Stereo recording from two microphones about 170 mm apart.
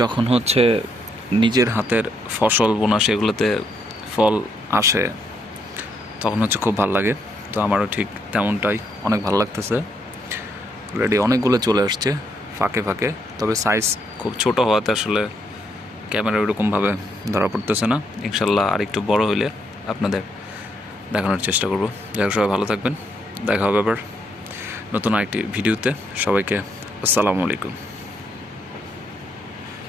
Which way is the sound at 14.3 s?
5° right (ahead or behind).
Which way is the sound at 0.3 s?
35° right (ahead or behind).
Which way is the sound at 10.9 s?
15° right (ahead or behind).